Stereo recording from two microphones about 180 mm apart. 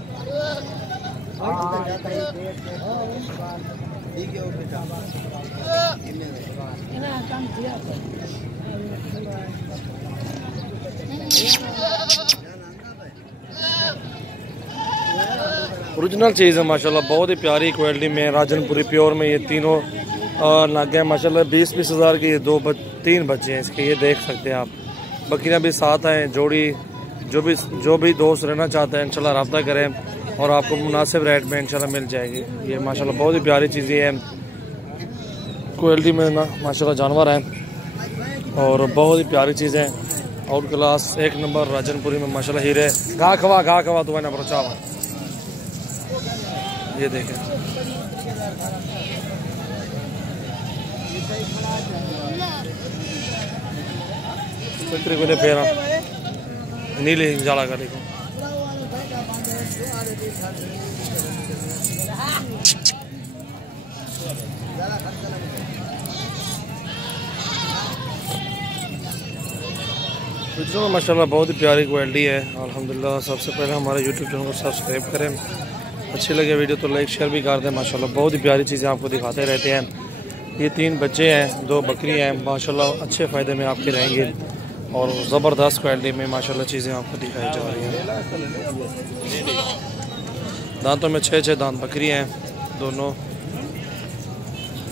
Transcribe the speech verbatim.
Original चीज़ है माशाल्लाह, बहुत ही प्यारी क्वालिटी में राजनपुरी प्योर में ये तीनों नागे हैं माशाल्लाह। बीस बीस हज़ार के ये दो बच, तीन बच्चे हैं इसके, ये देख सकते हैं आप। बकरियां भी साथ हैं, जोड़ी जो भी जो भी दोस्त रहना चाहते हैं इंशाल्लाह रब्ता करें और आपको मुनासिब रेट में इंशाल्लाह मिल जाएगी। ये माशाल्लाह बहुत ही प्यारी चीज़ें हैं क्वालिटी में ना माशाल्लाह जानवर हैं और बहुत ही प्यारी चीज़ें आउट क्लास एक नंबर राजनपुरी में माशाल्लाह हीरे। घा खवा घा खवा तो मैंने बचावा, ये देखें फेरा नीले जाला का देखो। तो माशाल्लाह बहुत ही प्यारी क्वालिटी है अल्हम्दुलिल्लाह। सबसे पहले हमारे यूट्यूब चैनल को सब्सक्राइब करें, अच्छी लगे वीडियो तो लाइक शेयर भी कर दें। माशाल्लाह बहुत ही प्यारी चीज़ें आपको दिखाते रहते हैं। ये तीन बच्चे हैं, दो बकरी हैं माशाल्लाह, अच्छे फ़ायदे में आपके रहेंगे और ज़बरदस्त क्वालिटी में माशाल्लाह चीज़ें आपको दिखाई जा रही हैं। दांतों में छः छः दांत बकरी हैं दोनों।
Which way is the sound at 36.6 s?
20° left (ahead or behind).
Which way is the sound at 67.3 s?
30° right (ahead or behind).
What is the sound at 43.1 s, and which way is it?
Speech, 20° left (ahead or behind).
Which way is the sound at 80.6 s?
10° left (ahead or behind).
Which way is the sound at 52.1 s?
40° right (ahead or behind).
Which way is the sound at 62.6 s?
5° right (ahead or behind).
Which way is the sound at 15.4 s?
15° right (ahead or behind).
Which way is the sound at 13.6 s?
15° right (ahead or behind).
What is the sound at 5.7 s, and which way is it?
Speech, 10° right (ahead or behind).